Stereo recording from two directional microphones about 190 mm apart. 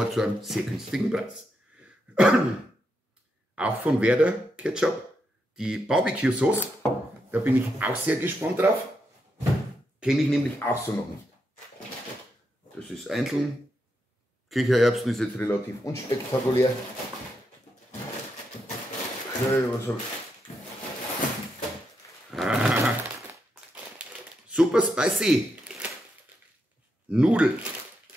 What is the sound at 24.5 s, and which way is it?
A man's voice, 5° right (ahead or behind).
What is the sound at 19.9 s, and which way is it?
Speech, 10° left (ahead or behind).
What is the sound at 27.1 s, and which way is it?
Speech, 5° right (ahead or behind).